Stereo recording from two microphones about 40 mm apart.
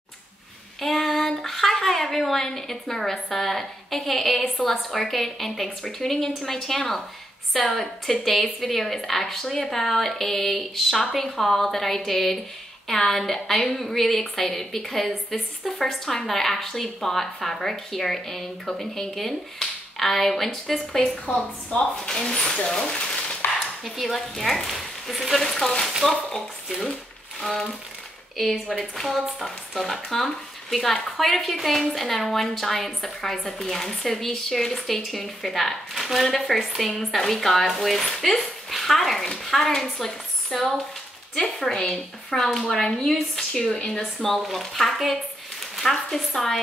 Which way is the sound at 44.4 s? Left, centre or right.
Centre.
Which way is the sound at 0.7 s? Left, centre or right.
Centre.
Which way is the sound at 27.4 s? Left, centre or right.
Centre.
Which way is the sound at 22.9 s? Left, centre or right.
Left.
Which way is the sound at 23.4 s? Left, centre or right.
Left.